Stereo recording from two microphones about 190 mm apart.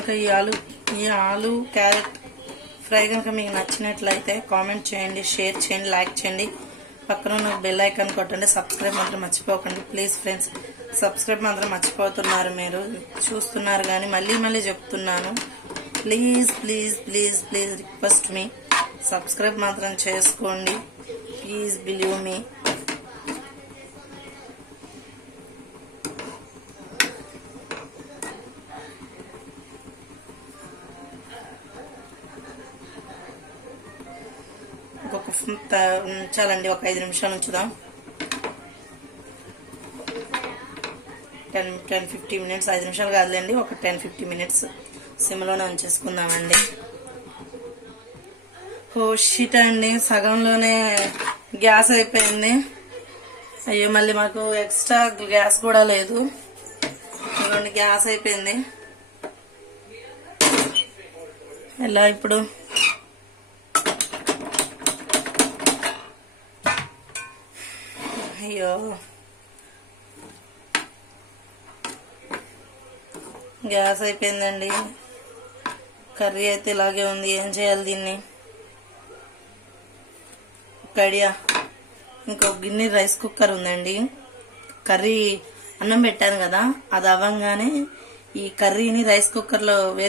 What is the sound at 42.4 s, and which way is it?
A woman's voice, 40° right (ahead or behind).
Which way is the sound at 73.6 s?
35° right (ahead or behind).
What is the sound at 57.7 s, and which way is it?
Speech, 35° right (ahead or behind).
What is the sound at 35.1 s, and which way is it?
Speech, 45° right (ahead or behind).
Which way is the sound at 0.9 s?
45° right (ahead or behind).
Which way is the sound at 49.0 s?
35° right (ahead or behind).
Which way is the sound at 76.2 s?
35° right (ahead or behind).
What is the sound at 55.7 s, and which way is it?
Speech, 25° right (ahead or behind).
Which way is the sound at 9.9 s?
40° right (ahead or behind).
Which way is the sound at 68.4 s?
45° right (ahead or behind).